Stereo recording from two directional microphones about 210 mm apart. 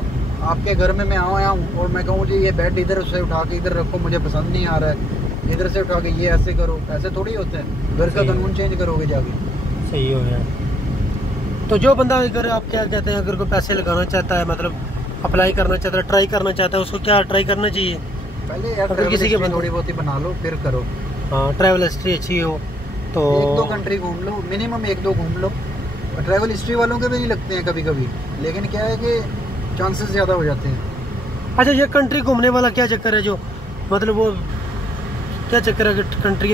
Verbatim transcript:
आपके घर में मैं आया हूँ और मैं कहूँ जी ये बेड इधर से उठा के इधर रखो, मुझे पसंद नहीं आ रहा है, इधर से उठा के ये ऐसे करो, ऐसे थोड़ी होते हैं। घर का कानून चेंज करोगे जाके। सही हो गया। तो जो बंदा अगर आप क्या कहते हैं, अगर कोई पैसे लगाना चाहता है, मतलब अप्लाई करना चाहता है, ट्राई करना चाहता है, उसको क्या ट्राई करना चाहिए? पहले यार अगर किसी के थोड़ी बहुत ही बना लो फिर करो। हाँ, ट्रैवल हिस्ट्री अच्छी हो तो एक दो कंट्री घूम लो, मिनिमम एक दो घूम लो। ट्रैवल हिस्ट्री वालों के भी नहीं लगते हैं कभी कभी, लेकिन क्या है कि चांसेस ज़्यादा हो जाते हैं। अच्छा, ये कंट्री घूमने वाला क्या चक्कर है, जो मतलब वो क्या चक्कर है कि कंट्री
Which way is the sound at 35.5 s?
15° left (ahead or behind).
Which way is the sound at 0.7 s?
25° left (ahead or behind).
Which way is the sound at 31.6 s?
10° left (ahead or behind).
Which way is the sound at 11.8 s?
15° left (ahead or behind).